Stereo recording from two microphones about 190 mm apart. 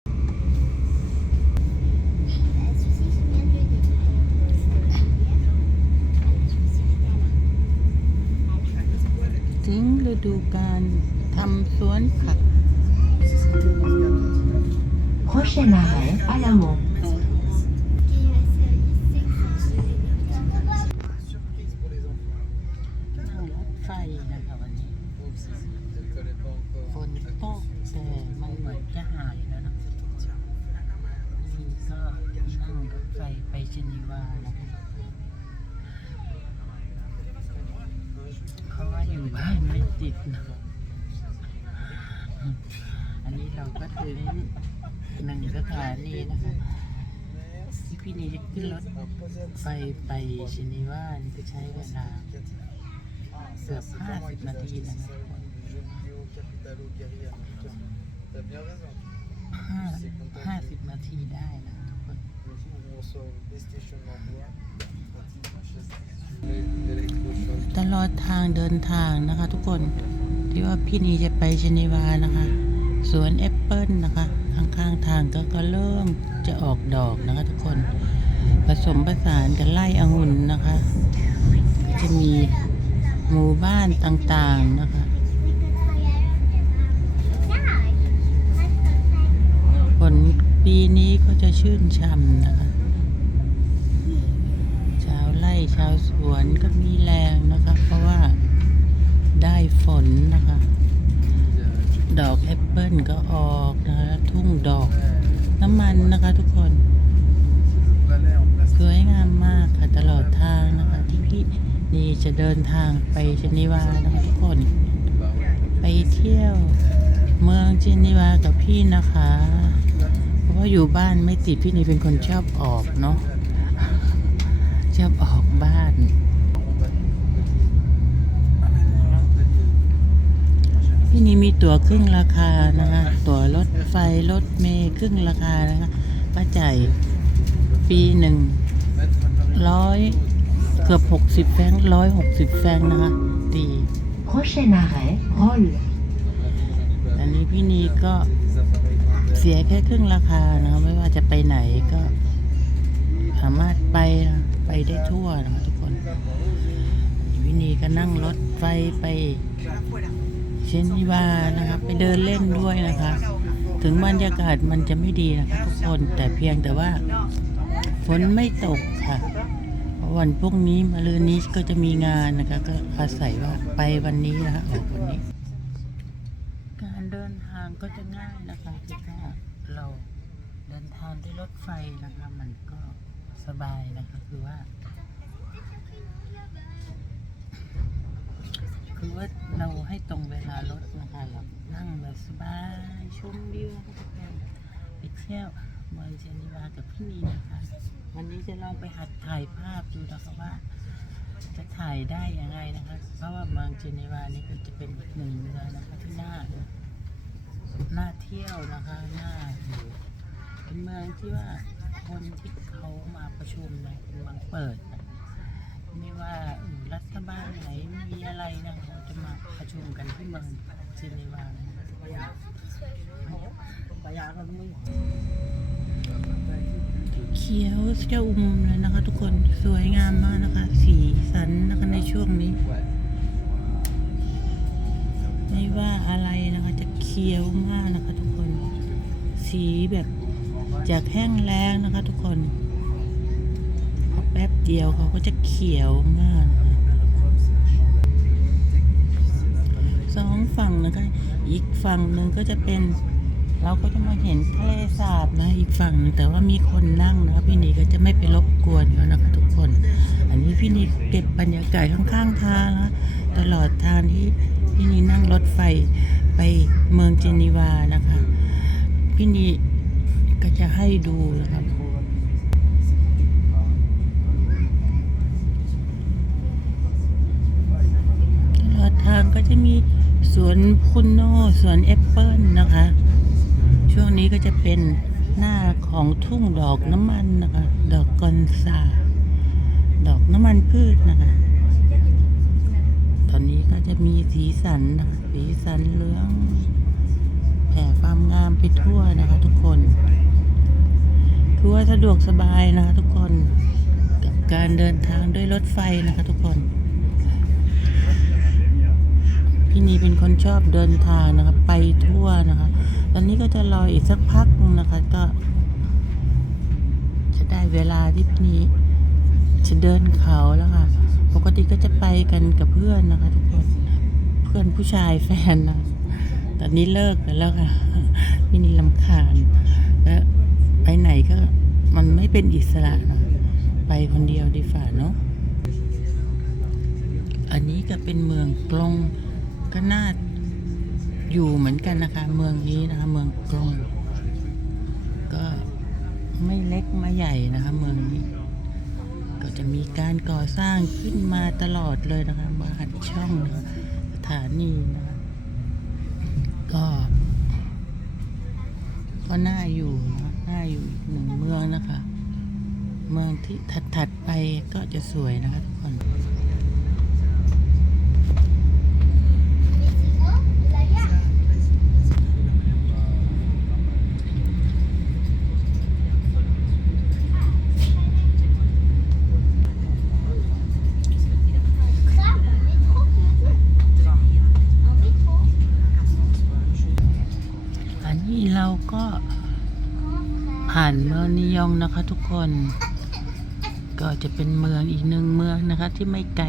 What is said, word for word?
ถึงฤดูกาลทำสวนผัก Prochain arrêt à l'amont.อันนี้เราก็ถึงหนึ่งสถานีนะคะที่พี่นี่จะขึ้นรถไฟไปชินิวานี่จะใช้เวลาเกือบห้าสิบนาทีนะคะห้าห้าสิบนาทีได้นะทุกคนตลอดทางเดินทางนะคะทุกคนที่ว่าพี่นีจะไปเชนิวานะคะสวนแอปเปิ้ลนะคะข้างๆทางก็ก็เริ่มจะออกดอกนะคะทุกคนผสมผสานกันไล่องุ่นนะคะก็จะมีหมู่บ้านต่างๆนะคะผลปีนี้ก็จะชื่นช่ำนะคะชาวไร่ชาวสวนก็มีแรงนะคะเพราะว่าได้ฝนนะคะดอกแอปเปิ้ลก็ออกนะคะทุ่งดอกน้ำมันนะคะทุกคนสวยงามมากค่ะตลอดทางนะคะที่พี่นี่จะเดินทางไปเชนิวานะคะทุกคนไปเที่ยวเมืองเชนิวากับพี่นะคะเพราะว่าอยู่บ้านไม่ติดพี่นี่เป็นคนชอบออกเนาะชอบออกบ้านที่นี่มีตั๋วครึ่งราคานะคะตั๋วรถไฟรถเมล์ครึ่งราคานะคะก็จ่ายปีหนึ่งร้อยเกือบหกสิบแฟรงค์ร้อยหกสิบแฟรงค์นะคะดีอันนี้พี่นีก็เสียแค่ครึ่งราคานะคะไม่ว่าจะไปไหนก็สามารถไปไปได้ทั่วนะคะทุกคนพี่นีก็นั่งรถไฟไปเชนิวานะคะไปเดินเล่นด้วยนะคะถึงบรรยากาศมันจะไม่ดีนะคะทุกคนแต่เพียงแต่ว่าฝนไม่ตกค่ะเพราะวันพรุ่งนี้มะรืนนี้ก็จะมีงานนะคะก็อาศัยว่าไปวันนี้นะคะออกวันนี้การเดินทางก็จะง่ายนะคะคือถ้าเราเดินทางด้วยรถไฟนะคะมันก็สบายนะคะคือว่าคือว่าเราให้ตรงเวลารถนะคะเรานั่งแบบสบายชมวิวไปเที่ยวเมืองเชนิวากับพี่นีนะคะวันนี้จะลองไปหัดถ่ายภาพดูนะคะว่าจะถ่ายได้ยังไงนะคะเพราะว่าเมืองเชนิวานี่ก็จะเป็นอีกหนึ่งเมืองนะคะที่น่าน่าเที่ยวนะคะน่าอยู่เป็นเมืองที่ว่าคนที่เขามาประชุมนะเป็นเมืองเปิด ไม่ว่ารัฐบาลไหนมีอะไรนะเขาจะมาประชุมกันที่เมืองเจนีวาเขียวเจ้าอุโมงค์เลยนะคะทุกคนสวยงามมากนะคะสีสันนะคะในช่วงนี้ไม่ว่าอะไรนะคะจะเขียวมากนะคะทุกคนสีแบบจากแห้งแล้งนะคะทุกคนพอแป๊บเดียวเขาก็จะเขียวมากสองฝั่งนะคะอีกฝั่งหนึ่งก็จะเป็นเราก็จะมาเห็นทะเลสาบนะอีกฝั่งนึงแต่ว่ามีคนนั่งนะคะพี่นีก็จะไม่ไปรบกวนเขานะคะทุกคนอันนี้พี่นีเก็บบรรยากาศข้างๆทางนะตลอดทางที่พี่นีนั่งรถไฟไปเมืองเจนีวานะคะพี่นีก็จะให้ดูนะครับตลอดทางก็จะมีสวนพุนโนสวนแอปเปิ้ลนะคะช่วงนี้ก็จะเป็นหน้าของทุ่งดอกน้ำมันนะคะดอกกอนซาดอกน้ำมันพืชนะคะตอนนี้ก็จะมีสีสันนะคะสีสันเหลืองแผ่ความงามไปทั่วนะคะทุกคนทั่วสะดวกสบายนะคะทุกคนกับการเดินทางด้วยรถไฟนะคะทุกคนพี่นีเป็นคนชอบเดินทางนะคะไปทั่วนะคะตอนนี้ก็จะรออีกสักพักนะคะก็จะได้เวลาที่พี่นีจะเดินเขาแล้วค่ะปกติก็จะไปกันกับเพื่อนนะคะทุกคนเพื่อนผู้ชายแฟนนะตอนนี้เลิกกันแล้วค่ะพี่นีรำคาญแล้วไปไหนก็มันไม่เป็นอิสระนะไปคนเดียวดีฝ่าเนาะอันนี้ก็เป็นเมืองกลงก็น่าอยู่เหมือนกันนะคะเมืองนี้นะคะเมืองกลงก็ไม่เล็กไม่ใหญ่นะคะเมืองนี้ก็จะมีการก่อสร้างขึ้นมาตลอดเลยนะคะบ้านช่องนะคะสถานีนะคะก็ก็น่าอยู่นะน่าอยู่อีกหนึ่งเมืองนะคะเมืองที่ถัดๆไปก็จะสวยนะคะทุกคนเราก็ผ่านเมืองนิยองนะคะทุกคนก็จะเป็นเมืองอีกหนึ่งเมืองนะคะที่ไม่ไกล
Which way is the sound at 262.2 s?
30° right (ahead or behind).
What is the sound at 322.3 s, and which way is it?
Speech, 30° right (ahead or behind).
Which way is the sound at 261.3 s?
45° right (ahead or behind).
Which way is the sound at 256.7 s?
25° right (ahead or behind).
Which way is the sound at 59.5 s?
5° left (ahead or behind).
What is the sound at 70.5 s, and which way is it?
A woman's voice, 15° right (ahead or behind).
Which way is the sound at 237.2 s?
35° right (ahead or behind).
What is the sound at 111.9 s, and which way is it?
Speech, 25° right (ahead or behind).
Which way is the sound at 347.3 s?
35° right (ahead or behind).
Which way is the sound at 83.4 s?
25° right (ahead or behind).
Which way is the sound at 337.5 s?
35° right (ahead or behind).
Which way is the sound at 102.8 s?
25° right (ahead or behind).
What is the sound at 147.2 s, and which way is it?
Speech, 25° right (ahead or behind).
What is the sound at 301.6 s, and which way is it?
Speech, 30° right (ahead or behind).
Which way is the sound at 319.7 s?
30° right (ahead or behind).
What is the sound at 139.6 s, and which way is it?
Speech, 25° right (ahead or behind).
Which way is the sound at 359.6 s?
10° right (ahead or behind).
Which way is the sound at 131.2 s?
35° right (ahead or behind).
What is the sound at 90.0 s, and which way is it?
Vehicle, 25° right (ahead or behind).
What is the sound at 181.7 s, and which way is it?
Speech, 10° left (ahead or behind).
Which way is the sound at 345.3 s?
35° right (ahead or behind).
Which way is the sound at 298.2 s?
30° right (ahead or behind).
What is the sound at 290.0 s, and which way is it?
Speech, 35° right (ahead or behind).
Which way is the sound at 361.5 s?
25° right (ahead or behind).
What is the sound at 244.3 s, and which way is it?
Speech, 35° right (ahead or behind).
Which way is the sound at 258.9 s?
40° right (ahead or behind).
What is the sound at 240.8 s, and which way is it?
Speech, 30° right (ahead or behind).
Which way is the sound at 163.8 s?
30° right (ahead or behind).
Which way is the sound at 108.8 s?
30° right (ahead or behind).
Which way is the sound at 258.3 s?
25° right (ahead or behind).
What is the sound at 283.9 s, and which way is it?
Speech, 35° right (ahead or behind).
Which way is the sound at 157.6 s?
30° right (ahead or behind).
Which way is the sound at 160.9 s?
25° right (ahead or behind).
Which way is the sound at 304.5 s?
40° right (ahead or behind).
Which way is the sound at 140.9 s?
30° right (ahead or behind).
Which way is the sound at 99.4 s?
25° right (ahead or behind).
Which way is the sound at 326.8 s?
35° right (ahead or behind).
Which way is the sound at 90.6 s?
25° right (ahead or behind).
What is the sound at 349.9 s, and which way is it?
A woman's voice, 35° right (ahead or behind).